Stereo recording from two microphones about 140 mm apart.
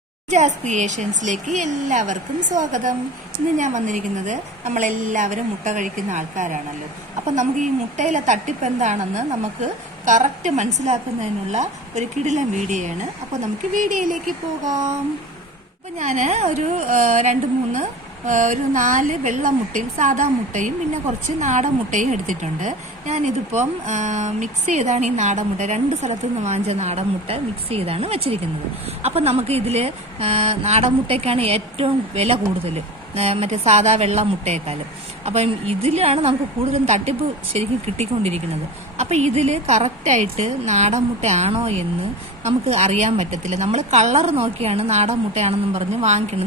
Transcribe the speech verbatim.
Jazz ക്രിയേഷൻസിലേക്ക് എല്ലാവർക്കും സ്വാഗതം. ഇന്ന് ഞാൻ വന്നിരിക്കുന്നത്, നമ്മളെല്ലാവരും മുട്ട കഴിക്കുന്ന ആൾക്കാരാണല്ലോ. അപ്പം നമുക്ക് ഈ മുട്ടയിലെ തട്ടിപ്പ് എന്താണെന്ന് നമുക്ക് കറക്റ്റ് മനസ്സിലാക്കുന്നതിനുള്ള ഒരു കിടിലൻ വീഡിയോ ആണ്. അപ്പോൾ നമുക്ക് വീഡിയോയിലേക്ക് പോകാം. അപ്പം ഞാൻ ഒരു രണ്ട് മൂന്ന് ഒരു നാല് വെള്ള മുട്ടയും സാധാ മുട്ടയും പിന്നെ കുറച്ച് നാടൻ മുട്ടയും എടുത്തിട്ടുണ്ട്. ഞാനിതിപ്പം മിക്സ് ചെയ്താണ് ഈ നാടൻ മുട്ട, രണ്ട് സ്ഥലത്തു നിന്ന് വാങ്ങിച്ച നാടൻ മുട്ട മിക്സ് ചെയ്താണ് വെച്ചിരിക്കുന്നത്. അപ്പം നമുക്ക് ഇതിൽ നാടൻ മുട്ടയ്ക്കാണ് ഏറ്റവും വില കൂടുതൽ, മറ്റേ സാധാ വെള്ള മുട്ടയേക്കാളും. അപ്പം ഇതിലാണ് നമുക്ക് കൂടുതലും തട്ടിപ്പ് ശരിക്കും കിട്ടിക്കൊണ്ടിരിക്കുന്നത്. അപ്പം ഇതിൽ കറക്റ്റായിട്ട് നാടൻ മുട്ടയാണോ എന്ന് നമുക്ക് അറിയാൻ പറ്റത്തില്ല. നമ്മൾ കളർ നോക്കിയാണ് നാടൻ മുട്ടയാണെന്നും പറഞ്ഞ് വാങ്ങിക്കുന്നത്.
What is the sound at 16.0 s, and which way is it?
A woman's voice, 65° right (ahead or behind).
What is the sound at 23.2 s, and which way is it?
Speech, 60° right (ahead or behind).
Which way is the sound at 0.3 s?
55° right (ahead or behind).